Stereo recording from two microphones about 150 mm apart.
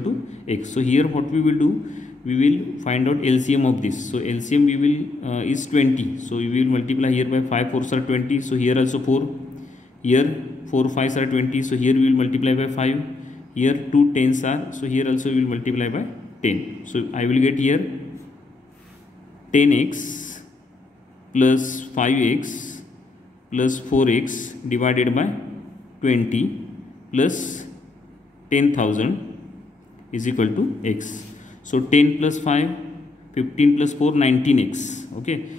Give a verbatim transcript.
to x. So here what we will do, we will find out L C M of this. So L C M we will uh, is twenty. So we will multiply here by five fours are twenty. So here also four. Here four fives are twenty. So here we will multiply by five. Here two tens are. So here also we will multiply by ten. So I will get here ten x plus five x plus four x divided by twenty plus ten thousand is equal to x. So ten plus five, fifteen plus four, nineteen x. Okay.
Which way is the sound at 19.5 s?
55° left (ahead or behind).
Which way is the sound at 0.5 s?
50° left (ahead or behind).